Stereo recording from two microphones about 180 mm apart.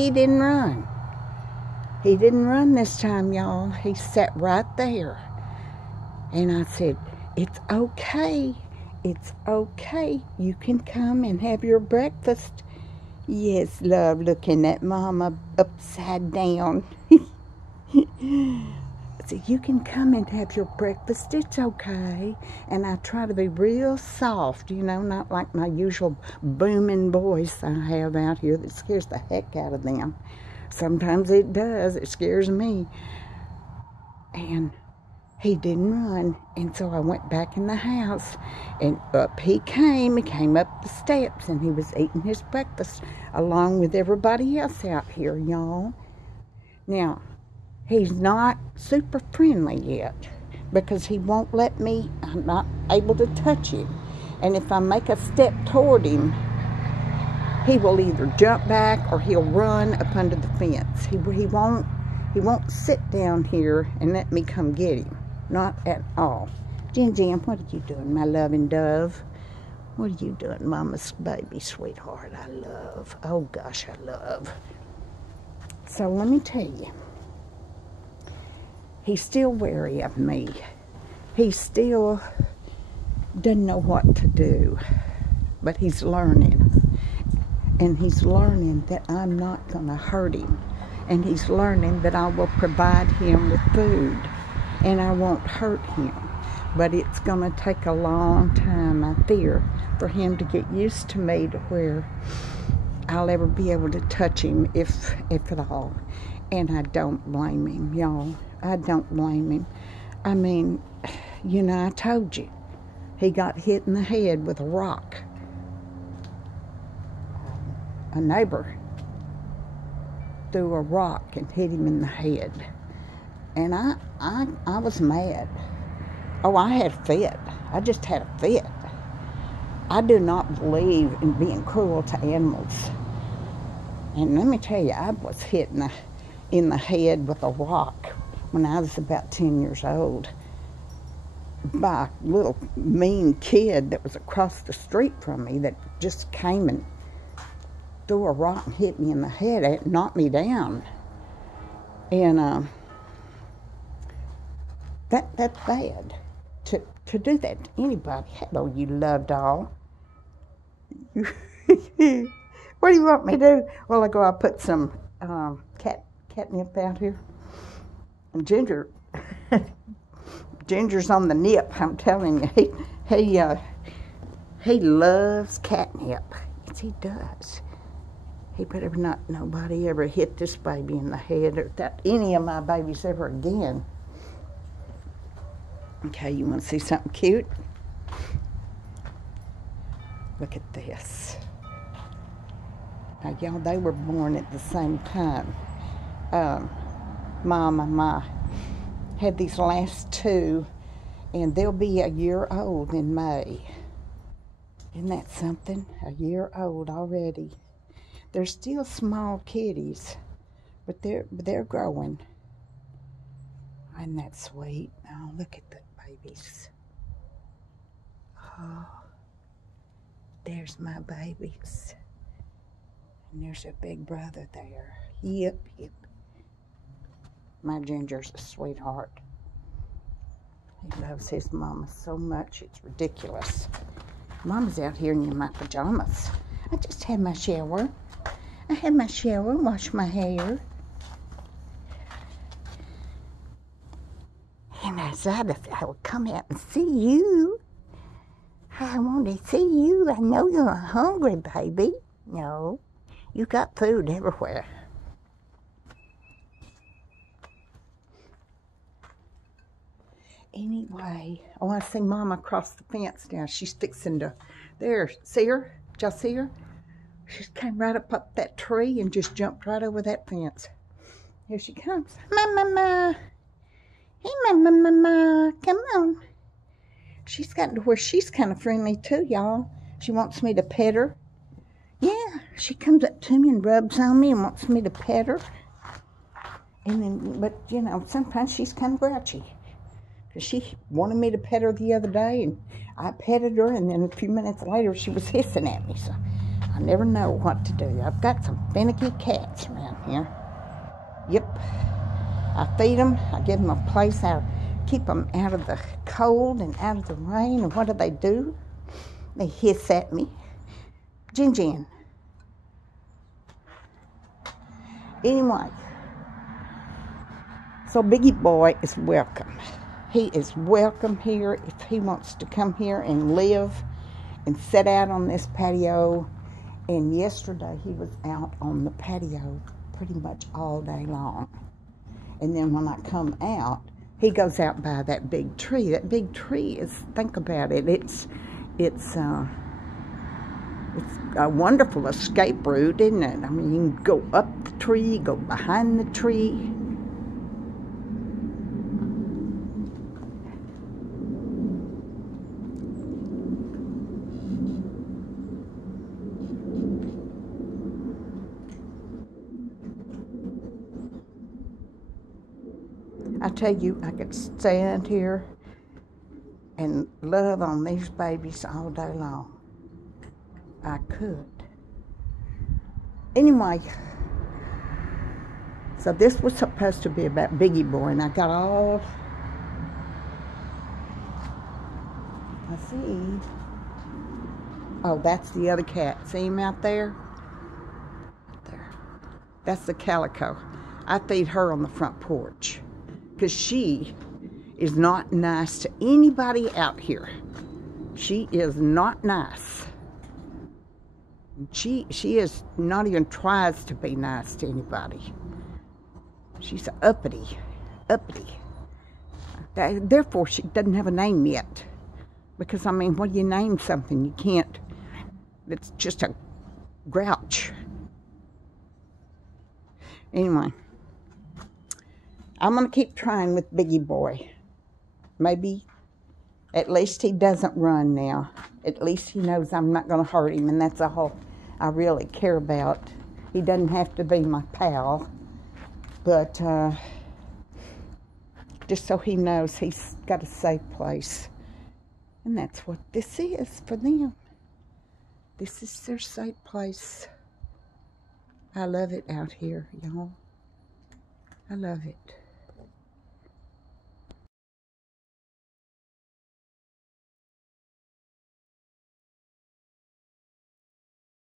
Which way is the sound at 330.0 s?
25° left (ahead or behind).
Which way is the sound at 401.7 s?
5° left (ahead or behind).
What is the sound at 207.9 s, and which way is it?
Speech, centre (ahead or behind).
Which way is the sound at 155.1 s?
20° left (ahead or behind).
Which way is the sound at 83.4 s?
30° left (ahead or behind).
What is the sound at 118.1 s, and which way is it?
Speech, 15° left (ahead or behind).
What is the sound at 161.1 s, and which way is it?
Speech, centre (ahead or behind).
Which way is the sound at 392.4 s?
5° left (ahead or behind).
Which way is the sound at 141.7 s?
5° left (ahead or behind).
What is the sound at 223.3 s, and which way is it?
Speech, centre (ahead or behind).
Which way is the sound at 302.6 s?
Centre (ahead or behind).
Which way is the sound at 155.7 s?
20° left (ahead or behind).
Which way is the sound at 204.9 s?
5° right (ahead or behind).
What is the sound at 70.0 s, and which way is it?
Speech, 5° left (ahead or behind).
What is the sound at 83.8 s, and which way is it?
Speech, 10° left (ahead or behind).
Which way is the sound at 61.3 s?
15° left (ahead or behind).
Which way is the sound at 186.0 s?
Centre (ahead or behind).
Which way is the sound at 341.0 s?
10° left (ahead or behind).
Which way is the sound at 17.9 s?
Centre (ahead or behind).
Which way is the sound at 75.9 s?
15° left (ahead or behind).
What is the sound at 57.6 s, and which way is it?
Speech, 10° left (ahead or behind).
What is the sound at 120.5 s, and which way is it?
Speech, 10° left (ahead or behind).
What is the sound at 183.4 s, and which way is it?
A woman's voice, 20° right (ahead or behind).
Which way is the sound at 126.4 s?
Centre (ahead or behind).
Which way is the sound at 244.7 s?
Centre (ahead or behind).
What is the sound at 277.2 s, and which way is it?
A woman's voice, centre (ahead or behind).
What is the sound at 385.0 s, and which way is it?
A woman's voice, 25° left (ahead or behind).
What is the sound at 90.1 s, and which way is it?
Speech, 5° left (ahead or behind).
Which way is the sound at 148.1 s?
15° left (ahead or behind).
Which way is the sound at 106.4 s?
5° left (ahead or behind).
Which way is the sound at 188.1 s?
Centre (ahead or behind).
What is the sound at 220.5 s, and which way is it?
Speech, centre (ahead or behind).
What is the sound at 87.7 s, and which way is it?
Speech, 20° left (ahead or behind).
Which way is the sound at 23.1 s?
10° left (ahead or behind).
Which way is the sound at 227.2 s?
Centre (ahead or behind).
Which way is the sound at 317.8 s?
10° left (ahead or behind).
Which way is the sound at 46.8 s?
10° left (ahead or behind).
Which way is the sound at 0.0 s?
5° left (ahead or behind).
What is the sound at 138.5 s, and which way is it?
Speech, 5° right (ahead or behind).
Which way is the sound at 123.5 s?
20° left (ahead or behind).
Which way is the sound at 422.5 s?
5° left (ahead or behind).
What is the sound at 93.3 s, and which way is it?
Speech, 70° right (ahead or behind).